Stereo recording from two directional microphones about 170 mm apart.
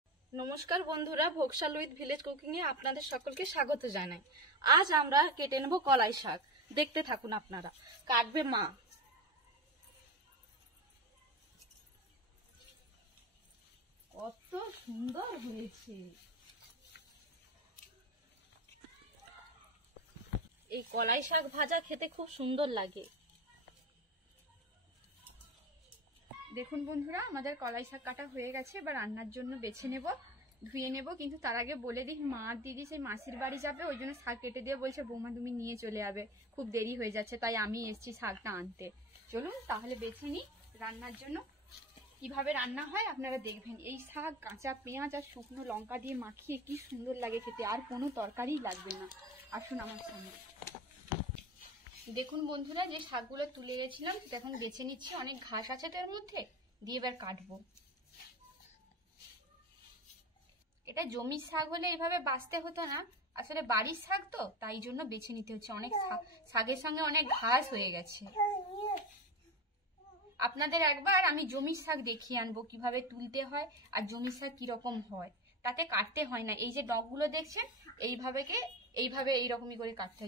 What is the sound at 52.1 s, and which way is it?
A woman's voice, 30° right (ahead or behind).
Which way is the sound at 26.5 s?
15° right (ahead or behind).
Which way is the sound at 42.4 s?
10° right (ahead or behind).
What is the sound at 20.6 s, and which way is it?
Speech, 55° right (ahead or behind).